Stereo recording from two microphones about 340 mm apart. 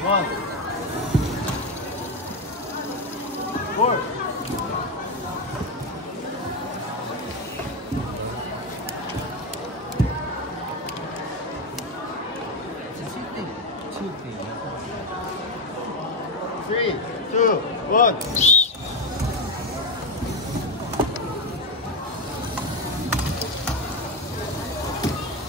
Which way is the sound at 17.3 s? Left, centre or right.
Left.